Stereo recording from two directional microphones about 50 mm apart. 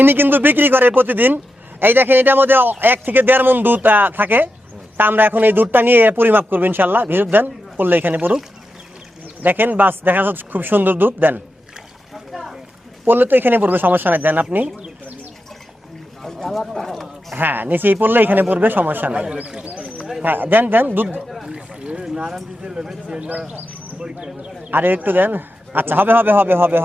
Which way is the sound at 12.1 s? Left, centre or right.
Centre.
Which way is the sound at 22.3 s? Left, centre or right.
Centre.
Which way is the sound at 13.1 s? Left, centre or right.
Right.